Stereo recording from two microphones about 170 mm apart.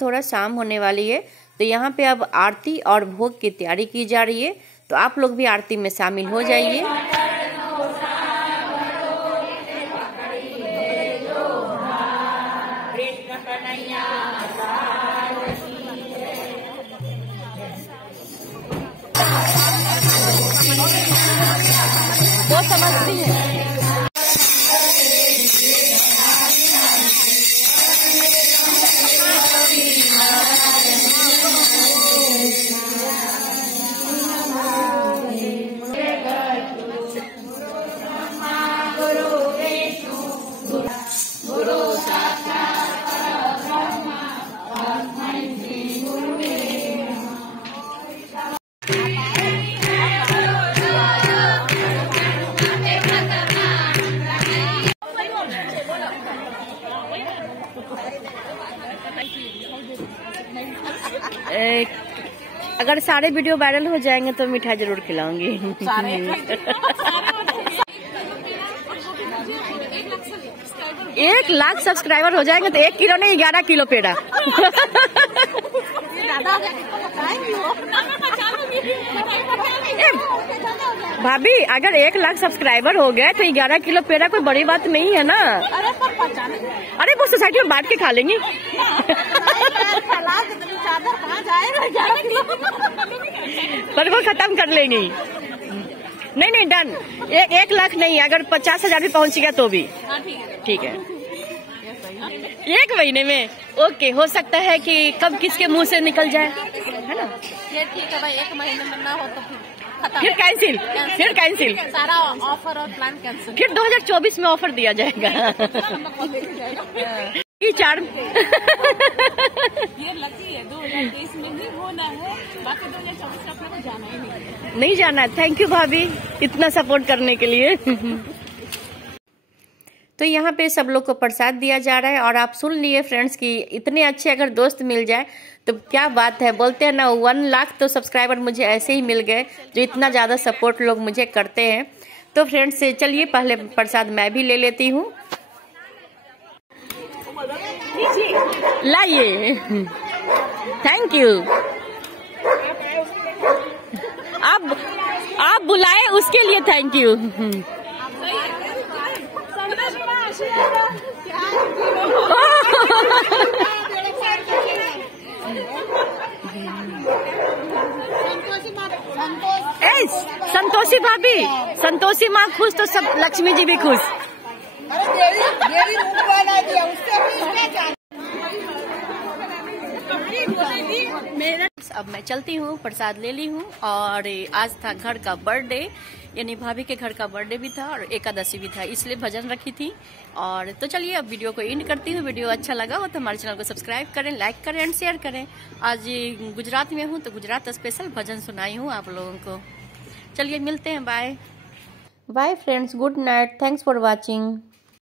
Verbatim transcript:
थोड़ा शाम होने वाली है, तो यहाँ पे अब आरती और भोग की तैयारी की जा रही है। तो आप लोग भी आरती में शामिल हो जाइए। वो समझती है। अगर सारे वीडियो वायरल हो जाएंगे तो मिठाई जरूर खिलाऊंगी। एक लाख सब्सक्राइबर हो जाएंगे तो एक किलो नहीं ग्यारह किलो पेड़ा। भाभी अगर एक लाख सब्सक्राइबर हो गए तो ग्यारह किलो पेड़ा कोई बड़ी बात नहीं है ना। अरे वो सोसाइटी में बांट के खा लेंगी। पर वो खत्म कर लेंगी। नहीं नहीं डन, एक एक लाख नहीं, अगर पचास हजार भी पहुंच गया तो भी ठीक है। एक महीने में ओके, हो सकता है कि कब किसके मुंह से निकल जाए, है ना। ये ठीक है भाई, एक महीने में ना हो तो फिर फिर कैंसिल फिर कैंसिल सारा ऑफर और प्लान कैंसिल। फिर दो हजार चौबीस में ऑफर दिया जाएगा। चार्म ये लकी है, दो हजार तेईस में नहीं होना है, बाकी दो हजार चौबीस में अपने को जाना ही नहीं नहीं जाना है। थैंक यू भाभी इतना सपोर्ट करने के लिए। तो यहाँ पे सब लोग को प्रसाद दिया जा रहा है। और आप सुन लिए फ्रेंड्स कि इतने अच्छे अगर दोस्त मिल जाए तो क्या बात है। बोलते हैं ना, वन लाख तो सब्सक्राइबर मुझे ऐसे ही मिल गए जो इतना ज़्यादा सपोर्ट लोग मुझे करते हैं। तो फ्रेंड्स चलिए पहले प्रसाद मैं भी ले लेती हूँ। लाइए, थैंक यू। आप आप बुलाए उसके लिए थैंक यू। ए, संतोषी भाभी, संतोषी माँ खुश तो सब लक्ष्मी जी भी खुश। अब मैं चलती हूँ, प्रसाद ले ली हूँ। और आज था घर का बर्थडे, यानी भाभी के घर का बर्थडे भी था और एकादशी भी था, इसलिए भजन रखी थी। और तो चलिए अब वीडियो को एंड करती हूँ। वीडियो अच्छा लगा हो तो हमारे चैनल को सब्सक्राइब करें, लाइक करें एंड शेयर करें। आज गुजरात में हूँ तो गुजरात स्पेशल भजन सुनाई हूँ आप लोगों को। चलिए मिलते हैं, bye bye friends, good night, thanks for watching.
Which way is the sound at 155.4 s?
30° left (ahead or behind).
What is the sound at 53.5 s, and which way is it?
Music, 70° left (ahead or behind).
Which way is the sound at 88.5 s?
40° left (ahead or behind).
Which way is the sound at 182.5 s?
5° right (ahead or behind).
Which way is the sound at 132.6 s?
20° left (ahead or behind).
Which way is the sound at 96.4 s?
15° left (ahead or behind).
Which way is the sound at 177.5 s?
45° left (ahead or behind).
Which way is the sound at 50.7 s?
65° left (ahead or behind).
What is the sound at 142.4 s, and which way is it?
A woman's voice, 15° right (ahead or behind).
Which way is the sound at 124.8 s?
20° left (ahead or behind).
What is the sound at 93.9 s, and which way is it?
Speech, 15° left (ahead or behind).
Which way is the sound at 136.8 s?
25° left (ahead or behind).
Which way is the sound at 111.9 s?
25° left (ahead or behind).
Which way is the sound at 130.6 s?
20° left (ahead or behind).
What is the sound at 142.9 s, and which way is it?
Speech, 10° left (ahead or behind).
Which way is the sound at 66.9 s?
15° left (ahead or behind).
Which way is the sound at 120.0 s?
35° left (ahead or behind).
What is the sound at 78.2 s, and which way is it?
Chatter, 35° left (ahead or behind).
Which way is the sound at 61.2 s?
15° left (ahead or behind).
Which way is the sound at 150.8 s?
20° left (ahead or behind).